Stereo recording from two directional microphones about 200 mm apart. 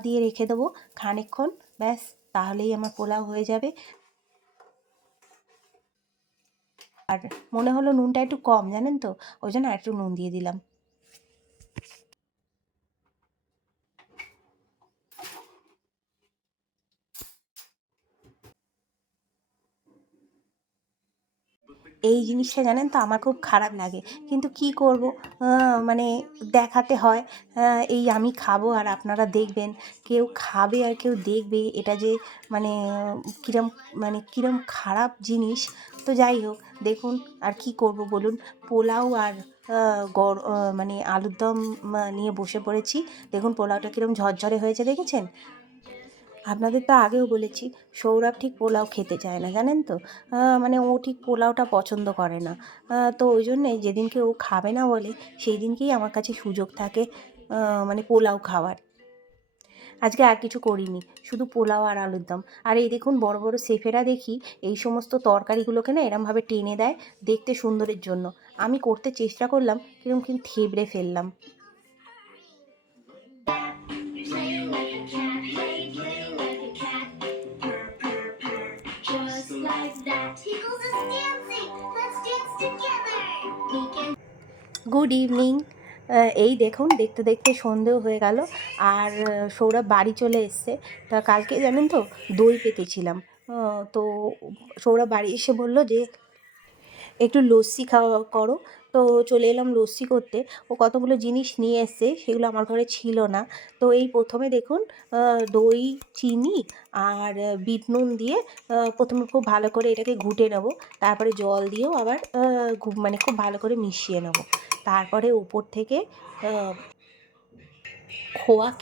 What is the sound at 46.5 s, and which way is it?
Speech, 25° right (ahead or behind).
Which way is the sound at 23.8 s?
20° right (ahead or behind).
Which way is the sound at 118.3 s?
25° right (ahead or behind).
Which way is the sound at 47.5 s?
25° right (ahead or behind).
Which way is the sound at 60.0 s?
20° right (ahead or behind).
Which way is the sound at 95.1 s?
25° right (ahead or behind).